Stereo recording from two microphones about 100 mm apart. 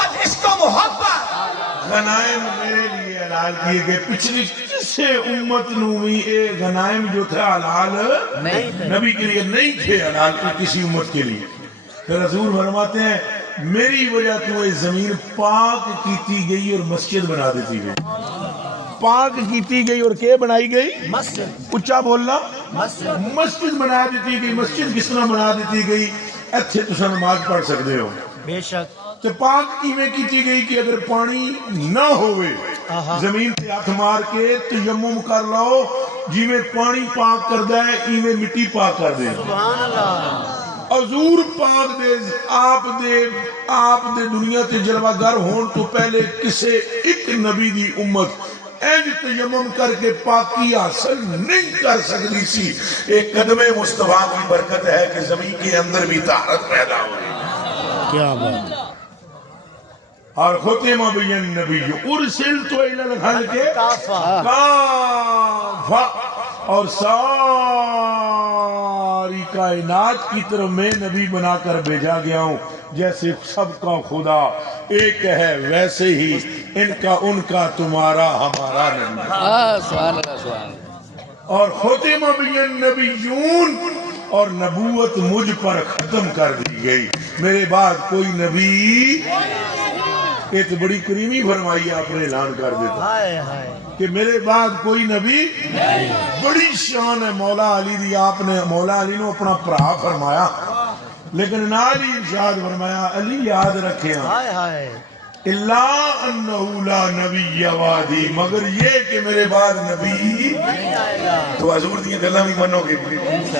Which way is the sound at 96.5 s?
35° left (ahead or behind).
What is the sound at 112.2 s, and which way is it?
A man's voice, 30° left (ahead or behind).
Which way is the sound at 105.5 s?
30° left (ahead or behind).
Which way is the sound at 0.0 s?
25° left (ahead or behind).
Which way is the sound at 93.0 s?
30° left (ahead or behind).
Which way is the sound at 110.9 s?
90° left.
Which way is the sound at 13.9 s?
25° left (ahead or behind).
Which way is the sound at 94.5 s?
45° right (ahead or behind).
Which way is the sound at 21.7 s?
30° right (ahead or behind).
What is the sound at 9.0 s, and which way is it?
A man's voice, 25° left (ahead or behind).